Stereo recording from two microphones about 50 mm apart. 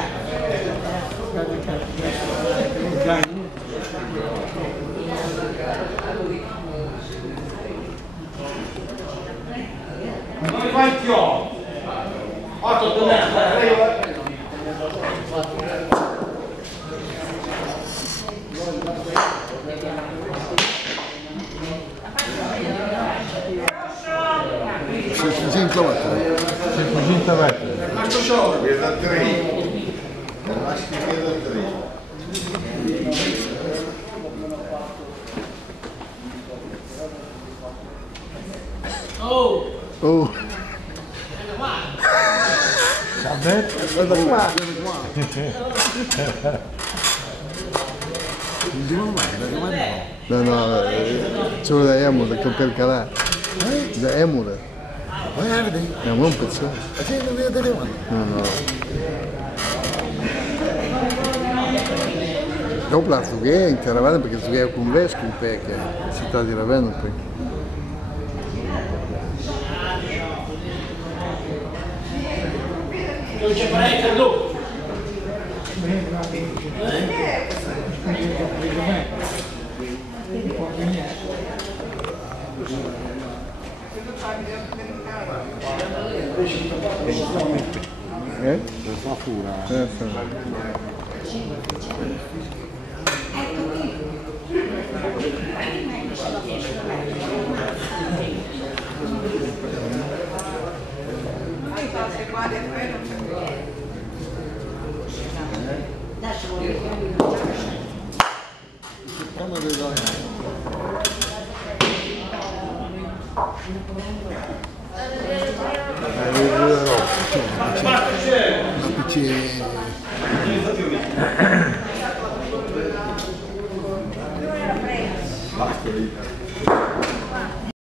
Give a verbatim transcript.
Noi vai chiò. Otto domani. sześćdziesiąt metrów. sześćdziesiąt metrów. Masz to szło. Jeden trzy. Masz jeden trzy. Oh. Oh. Sabe? Sabe qua. No, no, ce lo dai emule, che per calare. Eh? Da emule. Guarda. No, non pezzo. Ma non vedo di no, no. Dopo la fughe in caravana perché si vede con Vesco in perché città di Ravenna poi. Non c'è parecchio dopo. Eh? La fa pura. Eh, Basta.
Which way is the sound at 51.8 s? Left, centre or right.
Left.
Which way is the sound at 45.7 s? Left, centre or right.
Left.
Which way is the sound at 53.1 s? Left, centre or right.
Left.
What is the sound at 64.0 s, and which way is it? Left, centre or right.
A man's voice, left.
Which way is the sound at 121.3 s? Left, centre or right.
Left.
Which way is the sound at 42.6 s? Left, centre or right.
Left.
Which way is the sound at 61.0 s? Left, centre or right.
Left.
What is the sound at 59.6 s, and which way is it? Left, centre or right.
Creak, left.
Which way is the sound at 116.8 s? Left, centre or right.
Left.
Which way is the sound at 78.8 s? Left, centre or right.
Right.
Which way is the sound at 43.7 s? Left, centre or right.
Left.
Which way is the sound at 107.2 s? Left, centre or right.
Centre.